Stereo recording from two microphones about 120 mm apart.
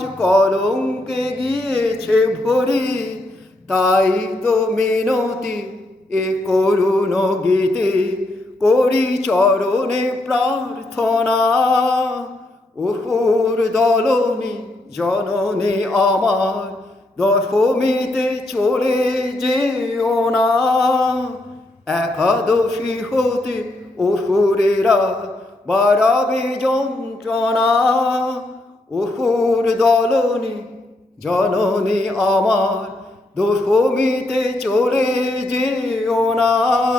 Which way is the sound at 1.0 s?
Centre (ahead or behind).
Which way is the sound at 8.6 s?
Centre (ahead or behind).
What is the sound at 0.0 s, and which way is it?
Music, centre (ahead or behind).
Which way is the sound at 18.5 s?
Centre (ahead or behind).